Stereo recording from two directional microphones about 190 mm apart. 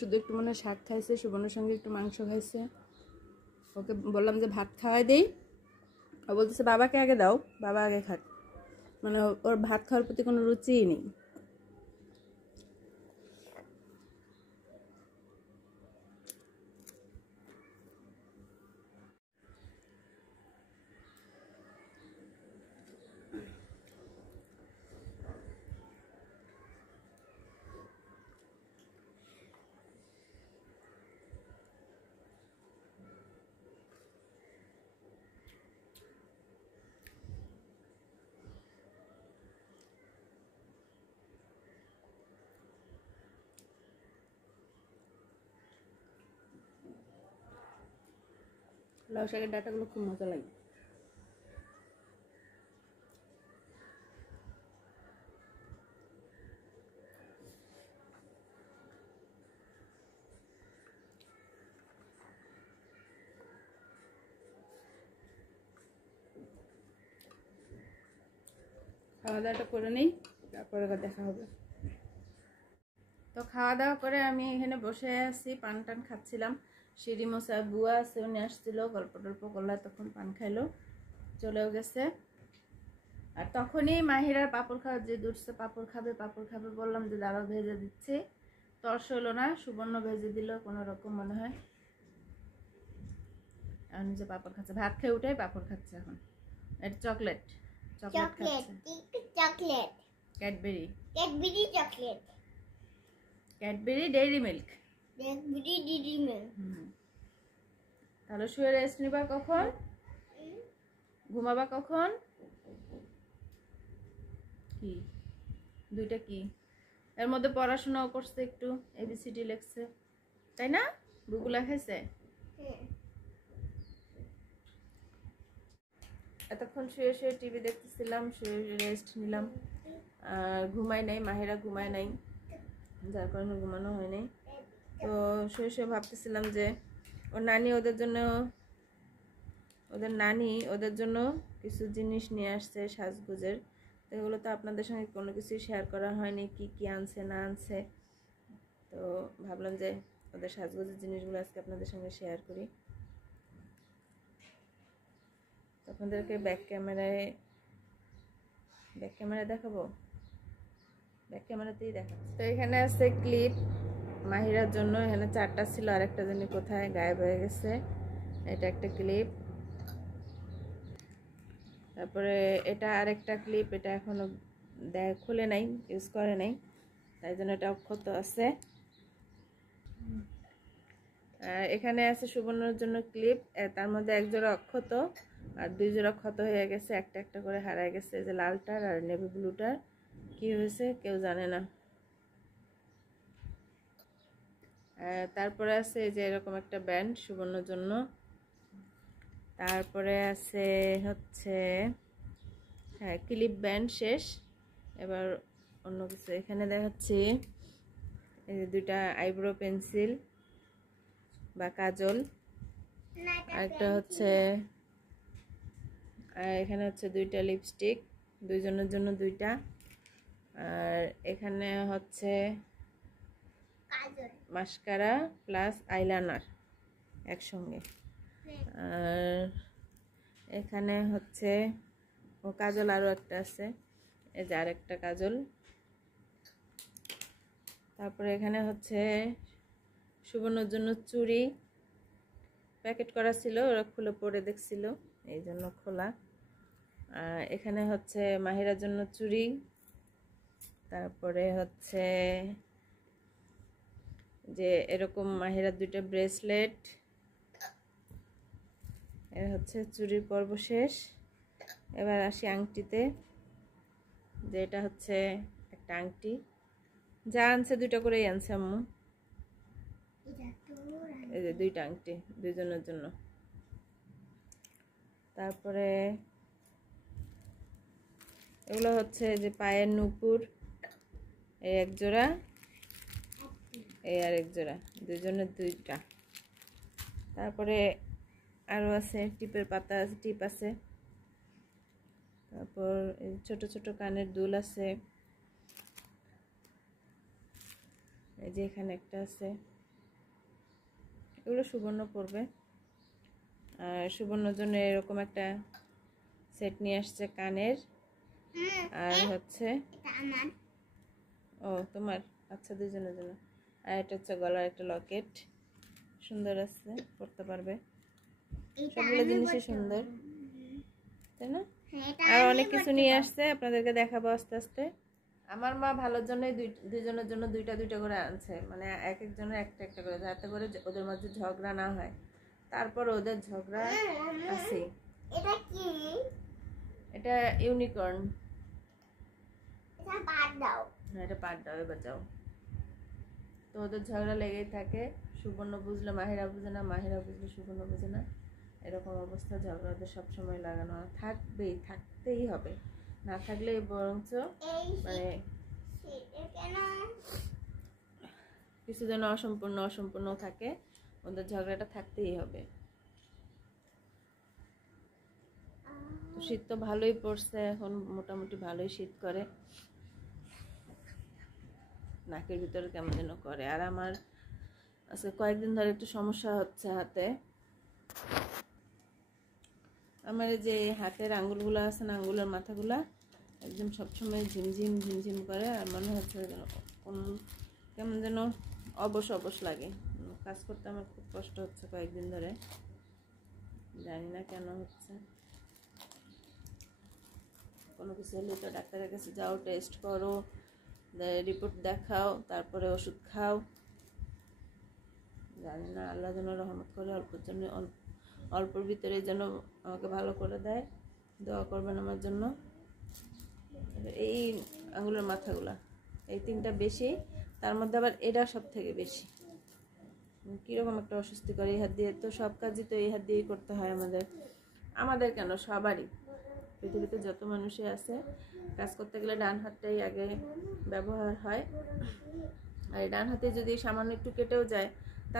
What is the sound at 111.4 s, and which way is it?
A woman's voice, 5° right (ahead or behind).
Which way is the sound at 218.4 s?
5° right (ahead or behind).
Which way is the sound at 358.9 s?
5° right (ahead or behind).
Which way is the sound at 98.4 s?
20° right (ahead or behind).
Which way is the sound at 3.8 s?
20° left (ahead or behind).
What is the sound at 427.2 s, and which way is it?
A woman's voice, 30° right (ahead or behind).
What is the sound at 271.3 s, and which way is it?
Speech, 5° right (ahead or behind).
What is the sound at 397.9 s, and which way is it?
Speech, 15° right (ahead or behind).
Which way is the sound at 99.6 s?
30° right (ahead or behind).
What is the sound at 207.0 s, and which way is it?
Speech, 25° right (ahead or behind).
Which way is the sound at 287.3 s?
5° right (ahead or behind).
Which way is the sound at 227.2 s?
15° right (ahead or behind).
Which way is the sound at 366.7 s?
5° right (ahead or behind).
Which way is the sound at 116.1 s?
5° right (ahead or behind).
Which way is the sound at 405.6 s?
15° right (ahead or behind).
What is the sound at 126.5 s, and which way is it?
A woman's voice, 15° right (ahead or behind).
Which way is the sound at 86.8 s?
Centre (ahead or behind).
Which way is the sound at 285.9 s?
10° right (ahead or behind).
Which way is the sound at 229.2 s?
25° right (ahead or behind).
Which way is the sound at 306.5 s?
Centre (ahead or behind).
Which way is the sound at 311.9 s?
Centre (ahead or behind).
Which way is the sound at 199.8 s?
10° right (ahead or behind).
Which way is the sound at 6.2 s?
15° left (ahead or behind).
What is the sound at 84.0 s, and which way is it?
A woman's voice, centre (ahead or behind).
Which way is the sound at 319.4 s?
15° right (ahead or behind).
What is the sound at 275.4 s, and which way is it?
Speech, 15° right (ahead or behind).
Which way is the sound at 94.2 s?
Centre (ahead or behind).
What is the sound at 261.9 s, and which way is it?
Speech, 15° right (ahead or behind).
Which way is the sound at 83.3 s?
15° right (ahead or behind).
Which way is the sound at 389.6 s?
15° right (ahead or behind).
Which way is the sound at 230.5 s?
15° right (ahead or behind).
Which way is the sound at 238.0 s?
10° right (ahead or behind).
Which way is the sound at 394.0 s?
10° right (ahead or behind).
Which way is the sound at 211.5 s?
10° right (ahead or behind).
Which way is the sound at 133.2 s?
15° right (ahead or behind).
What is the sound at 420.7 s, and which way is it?
A woman's voice, 15° right (ahead or behind).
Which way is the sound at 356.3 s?
25° right (ahead or behind).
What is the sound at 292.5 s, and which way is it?
Speech, 10° right (ahead or behind).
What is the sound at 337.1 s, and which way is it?
A woman's voice, 5° right (ahead or behind).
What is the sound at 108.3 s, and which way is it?
A woman's voice, 10° right (ahead or behind).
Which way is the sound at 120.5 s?
5° right (ahead or behind).